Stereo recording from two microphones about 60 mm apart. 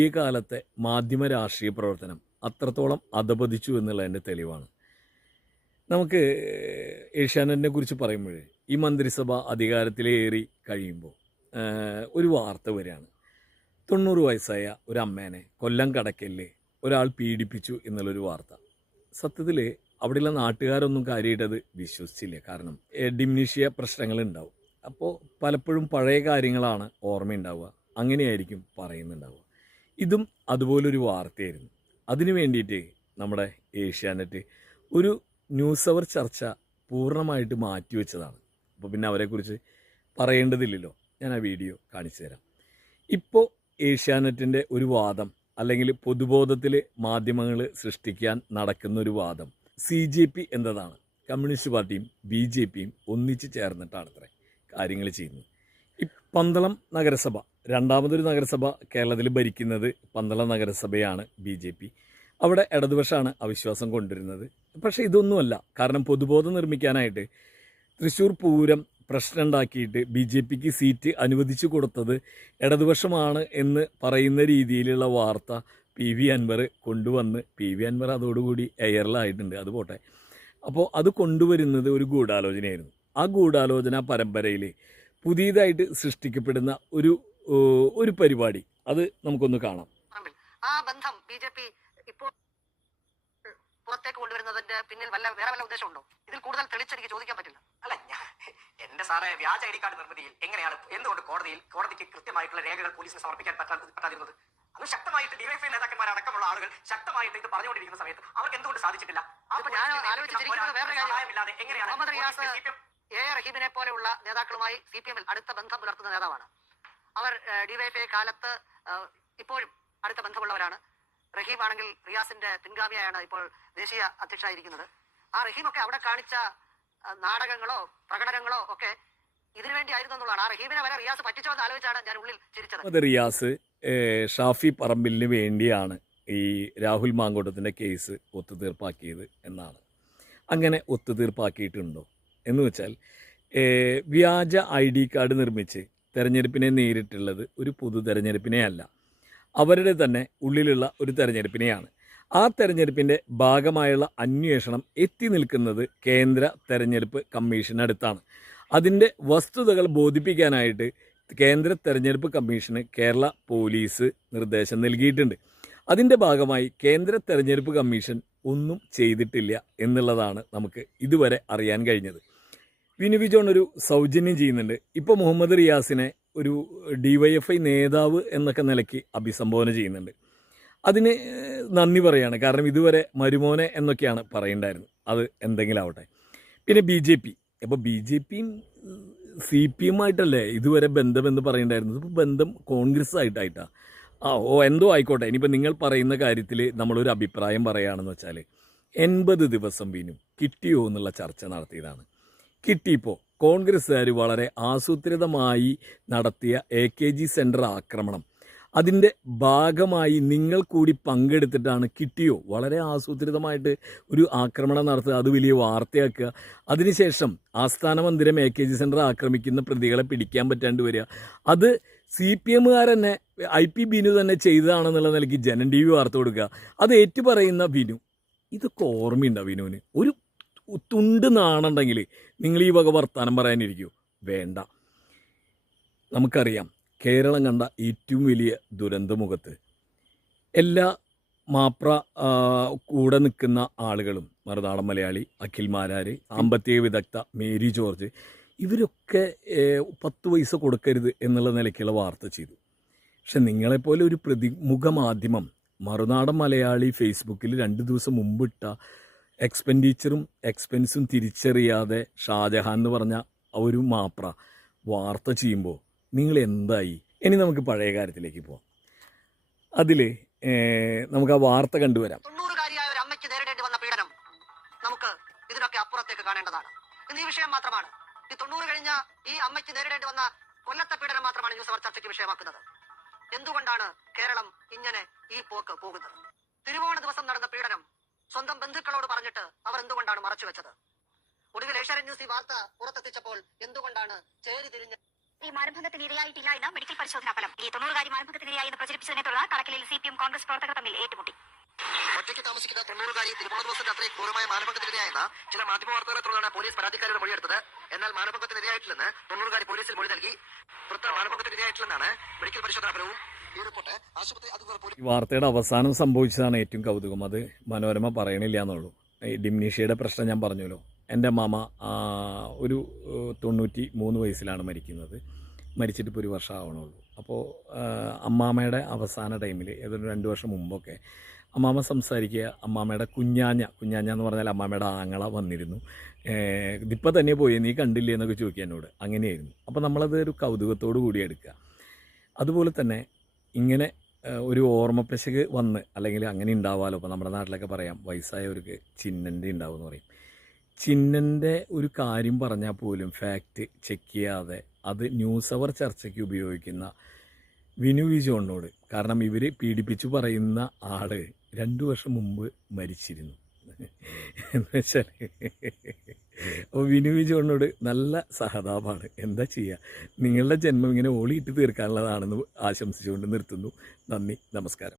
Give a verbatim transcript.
ഈ കാലത്തെ മാധ്യമ രാഷ്ട്രീയ പ്രവർത്തനം അത്രത്തോളം അധപതിച്ചു എന്നുള്ളതിൻ്റെ തെളിവാണ്. നമുക്ക് ഏഷ്യാനെറ്റിനെ കുറിച്ച് പറയുമ്പോൾ ഈ മന്ത്രിസഭ അധികാരത്തിലേറി കഴിയുമ്പോൾ ഒരു വാർത്ത വരികയാണ്. തൊണ്ണൂറ് വയസ്സായ ഒരു അമ്മേനെ കൊല്ലം കടക്കലിൽ ഒരാൾ പീഡിപ്പിച്ചു എന്നുള്ളൊരു വാർത്ത. സത്യത്തിൽ അവിടെയുള്ള നാട്ടുകാരൊന്നും കാര്യമായിട്ടത് വിശ്വസിച്ചില്ല. കാരണം ഡിമിനിഷ്യ പ്രശ്നങ്ങളുണ്ടാവും. അപ്പോൾ പലപ്പോഴും പഴയ കാര്യങ്ങളാണ് ഓർമ്മയുണ്ടാവുക, അങ്ങനെയായിരിക്കും പറയുന്നുണ്ടാവുക. ഇതും അതുപോലൊരു വാർത്തയായിരുന്നു. അതിനു വേണ്ടിയിട്ട് നമ്മുടെ ഏഷ്യാനെറ്റ് ഒരു ന്യൂസ് അവർ ചർച്ച പൂർണ്ണമായിട്ട് മാറ്റിവെച്ചതാണ്. അപ്പോൾ പിന്നെ അവരെക്കുറിച്ച് പറയേണ്ടതില്ലല്ലോ, ഞാൻ ആ വീഡിയോ കാണിച്ചു തരാം. ഇപ്പോൾ ഏഷ്യാനെറ്റിൻ്റെ ഒരു വാദം, അല്ലെങ്കിൽ പൊതുബോധത്തിൽ മാധ്യമങ്ങൾ സൃഷ്ടിക്കാൻ നടക്കുന്നൊരു വാദം സി ജെ പി എന്നതാണ്. കമ്മ്യൂണിസ്റ്റ് പാർട്ടിയും ബി ജെ പിയും ഒന്നിച്ച് ചേർന്നിട്ടാണ് അത്ര കാര്യങ്ങൾ ചെയ്യുന്നത്. ഈ പന്തളം നഗരസഭ, രണ്ടാമതൊരു നഗരസഭ കേരളത്തിൽ ഭരിക്കുന്നത് പന്തളം നഗരസഭയാണ് ബി ജെ പി. അവിടെ ഇടതുപക്ഷമാണ് അവിശ്വാസം കൊണ്ടുവരുന്നത്. പക്ഷേ ഇതൊന്നുമല്ല. കാരണം പൊതുബോധം നിർമ്മിക്കാനായിട്ട് തൃശ്ശൂർ പൂരം പ്രശ്നം ഉണ്ടാക്കിയിട്ട് ബി ജെ പിക്ക് സീറ്റ് അനുവദിച്ചു കൊടുത്തത് ഇടതുപക്ഷമാണ് എന്ന് പറയുന്ന രീതിയിലുള്ള വാർത്ത പി വി അൻവർ കൊണ്ടുവന്ന്, പി വി അൻവർ അതോടുകൂടി എയറിലായിട്ടുണ്ട്, അത് പോട്ടെ. അപ്പോൾ അത് കൊണ്ടുവരുന്നത് ഒരു ഗൂഢാലോചനയായിരുന്നു. ആ ഗൂഢാലോചന പരമ്പരയിൽ പുതിയതായിട്ട് സൃഷ്ടിക്കപ്പെടുന്ന ഒരു ഒരു പരിപാടി, അത് നമുക്കൊന്ന് കാണാം. ആ ബന്ധം ബി ജെ പി ഇപ്പോൾ പുറത്തേക്ക് കൊണ്ടുവരുന്നതിന്റെ പിന്നിൽ വല്ല വേറെ വല്ല ഉദ്ദേശമുണ്ടോ? ഇതിൽ കൂടുതൽ തെളിച്ചെനിക്ക് ചോദിക്കാൻ പറ്റില്ല. അല്ല, എന്റെ സാറേ, വ്യാജ ഐ ഡി കാർഡ് നിർമ്മിതിയിൽ എങ്ങനെയാണ് എന്തുകൊണ്ട് കോടതിയിൽ കോടതിക്ക് കൃത്യമായിട്ടുള്ള രേഖകൾ പോലീസിന് സമർപ്പിക്കാൻ പറ്റാതിരുന്നത്? അത് ശക്തമായിട്ട് ഡിവൈഎഫ്ഐ നേതാക്കന്മാർ അടക്കമുള്ള ആളുകൾ ശക്തമായിട്ട് ഇത് പറഞ്ഞുകൊണ്ടിരിക്കുന്ന സമയത്ത് അവർക്ക് എന്തുകൊണ്ട് സാധിച്ചിട്ടില്ല? എ റഹീമിനെ പോലെയുള്ള നേതാക്കളുമായി സി പി എമ്മിൽ അടുത്ത ബന്ധം പുലർത്തുന്ന നേതാവാണ്. അവർ ഡിവൈഎഫ്ഐ കാലത്ത് ഇപ്പോഴും അടുത്ത ബന്ധമുള്ളവരാണ്. റഹീം ആണെങ്കിൽ റിയാസിന്റെ പിൻഗാമിയായാണ് ഇപ്പോൾ ദേശീയ അധ്യക്ഷനായിരിക്കുന്നത്. ആ റഹീമൊക്കെ അവിടെ കാണിച്ച നാടകങ്ങളോ പ്രകടനങ്ങളോ ഒക്കെ ഇതിനു വേണ്ടി ആയിരുന്നു എന്നുള്ളതാണ്. ആ റഹീമിനെ വരെ റിയാസ് പറ്റിച്ചോ എന്ന് ആലോചിച്ചാണ് ഞാൻ ഉള്ളിൽ ചിരിച്ചത്. അത് റിയാസ് ഷാഫി പറമ്പിലിന് വേണ്ടിയാണ് ഈ രാഹുൽ മാങ്കോട്ടത്തിൻ്റെ കേസ് ഒത്തുതീർപ്പാക്കിയത് എന്നാണ്. അങ്ങനെ ഒത്തുതീർപ്പാക്കിയിട്ടുണ്ടോ എന്ന് വെച്ചാൽ വ്യാജ ഐ ഡി കാർഡ് നിർമ്മിച്ച് തെരഞ്ഞെടുപ്പിനെ നേരിട്ടുള്ളത് ഒരു പൊതു തെരഞ്ഞെടുപ്പിനെ അല്ല, അവരുടെ തന്നെ ഉള്ളിലുള്ള ഒരു തെരഞ്ഞെടുപ്പിനെയാണ്. ആ തെരഞ്ഞെടുപ്പിൻ്റെ ഭാഗമായുള്ള അന്വേഷണം എത്തി നിൽക്കുന്നത് കേന്ദ്ര തെരഞ്ഞെടുപ്പ് കമ്മീഷനടുത്താണ്. അതിൻ്റെ വസ്തുതകൾ ബോധിപ്പിക്കാനായിട്ട് കേന്ദ്ര തെരഞ്ഞെടുപ്പ് കമ്മീഷന് കേരള പോലീസ് നിർദ്ദേശം നൽകിയിട്ടുണ്ട്. അതിൻ്റെ ഭാഗമായി കേന്ദ്ര തെരഞ്ഞെടുപ്പ് കമ്മീഷൻ ഒന്നും ചെയ്തിട്ടില്ല എന്നുള്ളതാണ് നമുക്ക് ഇതുവരെ അറിയാൻ കഴിഞ്ഞത്. വിനുവി ജോൺ ഒരു സൗജന്യം ചെയ്യുന്നുണ്ട്. ഇപ്പോൾ മുഹമ്മദ് റിയാസിനെ ഒരു ഡി വൈ എഫ് ഐ നേതാവ് എന്നൊക്കെ നിലയ്ക്ക് അഭിസംബോധന ചെയ്യുന്നുണ്ട്. അതിന് നന്ദി പറയാണ്. കാരണം ഇതുവരെ മരുമോനെ എന്നൊക്കെയാണ് പറയുണ്ടായിരുന്നത്. അത് എന്തെങ്കിലും ആവട്ടെ. പിന്നെ ബി ജെ പി, അപ്പോൾ ബി ജെ പിയും സി പി എമ്മായിട്ടല്ലേ ഇതുവരെ ബന്ധമെന്ന് പറയുണ്ടായിരുന്നത്. ഇപ്പോൾ ബന്ധം കോൺഗ്രസ് ആയിട്ടായിട്ടാണ്. ആ ഓ എന്തോ ആയിക്കോട്ടെ. ഇനിയിപ്പോൾ നിങ്ങൾ പറയുന്ന കാര്യത്തിൽ നമ്മളൊരു അഭിപ്രായം പറയുകയാണെന്ന് വെച്ചാൽ എൺപത് ദിവസം വീണ്ടും കിട്ടിയോ എന്നുള്ള ചർച്ച നടത്തിയതാണ്. കിട്ടിയപ്പോൾ കോൺഗ്രസ്സുകാർ വളരെ ആസൂത്രിതമായി നടത്തിയ എ കെ ജി സെൻറ്റർ ആക്രമണം, അതിൻ്റെ ഭാഗമായി നിങ്ങൾ കൂടി പങ്കെടുത്തിട്ടാണ് കിട്ടിയോ വളരെ ആസൂത്രിതമായിട്ട് ഒരു ആക്രമണം നടത്തുക, അത് വലിയ വാർത്തയാക്കുക, അതിനുശേഷം ആസ്ഥാന മന്ദിരം എ കെ ജി സെൻറ്റർ ആക്രമിക്കുന്ന പ്രതികളെ പിടിക്കാൻ പറ്റാണ്ട് വരിക, അത് സി പി എമ്മുകാർ തന്നെ ഐ പി ബിനു തന്നെ ചെയ്തതാണെന്നുള്ള നിലയ്ക്ക് ജനം ടി വി വാർത്ത കൊടുക്കുക, അത് ഏറ്റുപറയുന്ന ബിനു. ഇതൊക്കെ ഓർമ്മയുണ്ടോ ബിനുവിന്? ഒരു തുണ്ട് നാണുണ്ടെങ്കിൽ നിങ്ങൾ ഈ വക വർത്താനം പറയാനിരിക്കൂ? വേണ്ട. നമുക്കറിയാം കേരളം കണ്ട ഏറ്റവും വലിയ ദുരന്തമുഖത്ത് എല്ലാ മാപ്ര കൂടെ നിൽക്കുന്ന ആളുകളും, മറുനാടൻ മലയാളി, അഖിൽ മാരാർ, സാമ്പത്തിക വിദഗ്ധ മേരി ജോർജ്, ഇവരൊക്കെ പത്ത് പൈസ കൊടുക്കരുത് എന്നുള്ള നിലയ്ക്കുള്ള വാർത്ത ചെയ്തു. പക്ഷെ നിങ്ങളെപ്പോലെ ഒരു പ്രതിമുഖ മാധ്യമം മറുനാടൻ മലയാളി ഫേസ്ബുക്കിൽ രണ്ട് ദിവസം മുമ്പിട്ട എക്സ്പെൻഡിച്ചറും എക്സ്പെൻസും തിരിച്ചറിയാതെ ഷാജഹാൻ എന്ന് പറഞ്ഞ ഒരു മാപ്ര വാർത്ത ചെയ്യുമ്പോൾ നിങ്ങൾ എന്തായി? ഇനി നമുക്ക് പഴയ കാര്യത്തിലേക്ക് പോവാം. അതിൽ നമുക്ക് ആ വാർത്ത കണ്ടുവരാം. തൊണ്ണൂറുകാരിയായ ഒരു അമ്മയ്ക്ക് നേരിടേണ്ടി വന്ന പീഡനം നമുക്ക് ഇതിനൊക്കെ അപ്പുറത്തേക്ക് കാണേണ്ടതാണ്. ഇന്ന് ഈ വിഷയം മാത്രമാണ്, ഈ തൊണ്ണൂറ് കഴിഞ്ഞ ഈ അമ്മയ്ക്ക് നേരിടേണ്ടി വന്ന കൊല്ലത്തെ പീഡനം മാത്രമാണ് ന്യൂസ് അവർ ചർച്ചയ്ക്ക് വിഷയമാക്കുന്നത്. എന്തുകൊണ്ടാണ് കേരളം ഇങ്ങനെ ഈ പോക്ക് പോകുന്നത്? തിരുവോണ ദിവസം നടന്ന പീഡനം സ്വന്തം ബന്ധുക്കളോട് പറഞ്ഞിട്ട് അവർ എന്തുകൊണ്ടാണ് മറച്ചു വെച്ചത്? ഒടുവിൽ ഏഷ്യാനെറ്റ് ന്യൂസ് ഈ വാർത്ത പുറത്തെത്തിച്ചപ്പോൾ എന്തുകൊണ്ടാണ് ചേരി തിരിഞ്ഞ് ഈ മാനഭംഗത്തിന് ഇരയായിട്ടില്ല എന്ന മെഡിക്കൽ പരിശോധനാ ഫലം? ഈ തൊണ്ണൂറുകാരി മാനഭംഗത്തിന് ഇരയായെന്ന് പ്രചരിപ്പിച്ചതിനെ തുടർന്ന് കളക്കലിൽ സി പി എം കോൺഗ്രസ് പ്രവർത്തകർ തമ്മിൽ ഏറ്റുമുട്ടി. ഒറ്റയ്ക്ക് താമസിക്കുന്ന തൊണ്ണൂറുകാരി തിരുവോണ ദിവസം രാത്രി ക്രൂരമായ മാനഭംഗത്തിനിരയായെന്ന ചില മാധ്യമ വാർത്തകളെ തുടർന്നാണ് പോലീസ് പരാതിക്കാരുടെ മൊഴിയെടുത്തത്. എന്നാൽ മാനഭംഗത്തിനിരയായിട്ടില്ലെന്ന് തൊണ്ണൂറുകാരി പോലീസിൽ മൊഴി നൽകി. വൃദ്ധ മാനഭംഗത്തിനിരയായിട്ടില്ലെന്നാണ് മെഡിക്കൽ പരിശോധനാ ഫലവും. ഈ വാർത്തയുടെ അവസാനം സംഭവിച്ചതാണ് ഏറ്റവും കൗതുകം. അത് മനോരമ പറയണില്ല എന്നുള്ളൂ. ഡിംനീഷയുടെ പ്രശ്നം ഞാൻ പറഞ്ഞല്ലോ. എൻ്റെ മാമ ഒരു തൊണ്ണൂറ്റി മൂന്ന് വയസ്സിലാണ് മരിക്കുന്നത്. മരിച്ചിട്ട് ഇപ്പോൾ ഒരു വർഷം ആവണുള്ളൂ. അപ്പോൾ അമ്മാമ്മയുടെ അവസാന ടൈമിൽ ഏതൊരു രണ്ട് വർഷം മുമ്പൊക്കെ അമ്മാമ്മ സംസാരിക്കുക, അമ്മാമ്മയുടെ കുഞ്ഞാഞ്ഞ കുഞ്ഞാഞ്ഞ എന്ന് പറഞ്ഞാൽ അമ്മാമ്മയുടെ ആങ്ങള വന്നിരുന്നു. ഇതിപ്പോൾ തന്നെ പോയി, നീ കണ്ടില്ലേ എന്നൊക്കെ ചോദിക്കുക എന്നോട്. അങ്ങനെയായിരുന്നു. അപ്പോൾ നമ്മളത് ഒരു കൗതുകത്തോടു കൂടി എടുക്കുക. അതുപോലെ തന്നെ ഇങ്ങനെ ഒരു ഓർമ്മപ്പശക് വന്ന്, അല്ലെങ്കിൽ അങ്ങനെ ഉണ്ടാവാമല്ലോ. ഇപ്പോൾ നമ്മുടെ നാട്ടിലൊക്കെ പറയാം വയസ്സായവർക്ക് ചിഹ്നൻ്റെ ഉണ്ടാവും എന്ന് പറയും. ചിഹ്നൻ്റെ ഒരു കാര്യം പറഞ്ഞാൽ പോലും ഫാക്റ്റ് ചെക്ക് ചെയ്യാതെ അത് ന്യൂസ് അവർ ചർച്ചയ്ക്ക് ഉപയോഗിക്കുന്ന വിനു വി ജോണിനോട്, കാരണം ഇവർ പീഡിപ്പിച്ചു പറയുന്ന ആൾ രണ്ടു വർഷം മുമ്പ് മരിച്ചിരുന്നു എന്ന് വെച്ചാൽ, അപ്പോൾ വിനു വി ജോണിനോട് നല്ല സഹതാപമാണ്. എന്താ ചെയ്യുക, നിങ്ങളുടെ ജന്മം ഇങ്ങനെ ഓളിയിട്ട് തീർക്കാനുള്ളതാണെന്ന് ആശംസിച്ചുകൊണ്ട് നിർത്തുന്നു. നന്ദി, നമസ്കാരം.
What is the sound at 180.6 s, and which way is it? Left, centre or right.
Speech, left.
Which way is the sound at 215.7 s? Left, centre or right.
Left.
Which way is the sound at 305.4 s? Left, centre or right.
Right.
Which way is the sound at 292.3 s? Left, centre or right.
Right.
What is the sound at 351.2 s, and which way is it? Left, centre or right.
Mantra, left.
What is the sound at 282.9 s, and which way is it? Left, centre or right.
Music, right.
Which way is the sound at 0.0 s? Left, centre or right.
Left.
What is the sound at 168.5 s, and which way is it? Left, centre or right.
Speech, left.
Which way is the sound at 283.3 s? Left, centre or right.
Right.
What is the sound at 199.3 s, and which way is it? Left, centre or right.
Speech, left.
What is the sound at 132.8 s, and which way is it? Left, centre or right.
Speech, left.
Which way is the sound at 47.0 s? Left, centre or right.
Left.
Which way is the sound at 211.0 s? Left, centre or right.
Left.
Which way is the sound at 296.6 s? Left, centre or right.
Centre.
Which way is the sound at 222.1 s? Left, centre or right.
Left.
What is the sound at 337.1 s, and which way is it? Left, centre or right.
Speech, left.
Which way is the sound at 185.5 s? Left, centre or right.
Left.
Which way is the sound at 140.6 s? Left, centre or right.
Left.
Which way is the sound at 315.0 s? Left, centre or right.
Left.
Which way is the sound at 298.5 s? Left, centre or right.
Centre.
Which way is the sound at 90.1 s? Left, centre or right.
Centre.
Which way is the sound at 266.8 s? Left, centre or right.
Left.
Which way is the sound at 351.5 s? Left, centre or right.
Left.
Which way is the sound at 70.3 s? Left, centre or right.
Left.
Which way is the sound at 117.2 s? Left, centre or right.
Right.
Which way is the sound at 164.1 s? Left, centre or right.
Left.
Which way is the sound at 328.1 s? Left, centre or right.
Left.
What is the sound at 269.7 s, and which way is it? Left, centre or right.
Speech, left.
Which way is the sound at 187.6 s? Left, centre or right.
Left.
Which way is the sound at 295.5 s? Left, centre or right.
Right.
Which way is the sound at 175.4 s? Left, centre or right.
Left.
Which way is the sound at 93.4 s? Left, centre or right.
Right.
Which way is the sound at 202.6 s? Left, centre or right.
Left.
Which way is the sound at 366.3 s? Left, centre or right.
Left.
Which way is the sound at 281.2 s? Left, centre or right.
Right.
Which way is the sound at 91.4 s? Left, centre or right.
Right.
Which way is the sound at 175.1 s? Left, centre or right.
Left.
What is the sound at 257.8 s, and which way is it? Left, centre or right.
Speech, left.